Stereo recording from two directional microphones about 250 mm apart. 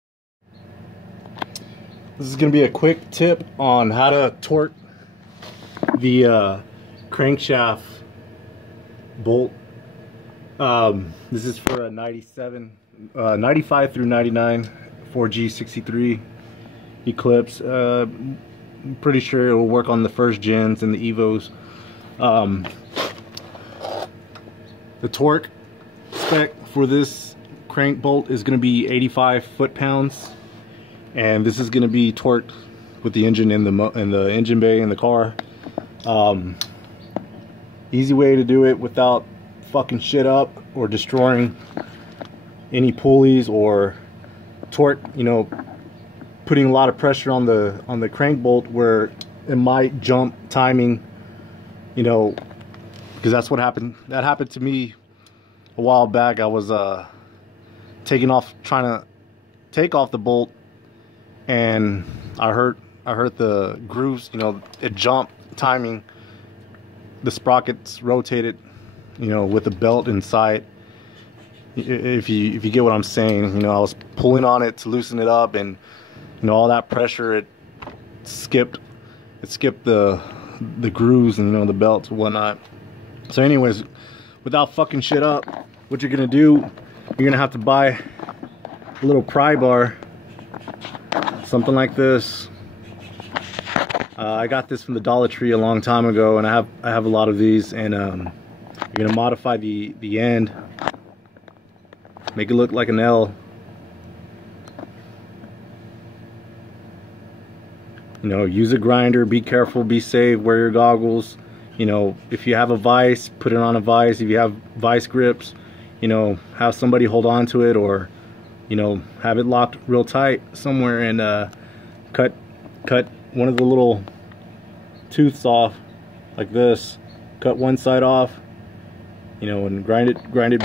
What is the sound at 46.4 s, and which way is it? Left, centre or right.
Speech, centre.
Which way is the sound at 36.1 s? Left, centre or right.
Centre.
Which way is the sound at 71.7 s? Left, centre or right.
Centre.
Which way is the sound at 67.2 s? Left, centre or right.
Centre.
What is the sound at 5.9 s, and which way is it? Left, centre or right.
Speech, left.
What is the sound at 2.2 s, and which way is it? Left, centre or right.
Speech, centre.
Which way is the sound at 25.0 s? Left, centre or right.
Centre.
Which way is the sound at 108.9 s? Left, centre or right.
Centre.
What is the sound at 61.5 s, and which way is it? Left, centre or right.
Speech, centre.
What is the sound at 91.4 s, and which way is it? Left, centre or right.
Speech, centre.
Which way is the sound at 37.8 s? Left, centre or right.
Centre.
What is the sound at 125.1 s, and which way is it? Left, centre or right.
Speech, centre.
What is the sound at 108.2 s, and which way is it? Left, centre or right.
Speech, centre.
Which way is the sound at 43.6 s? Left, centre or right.
Centre.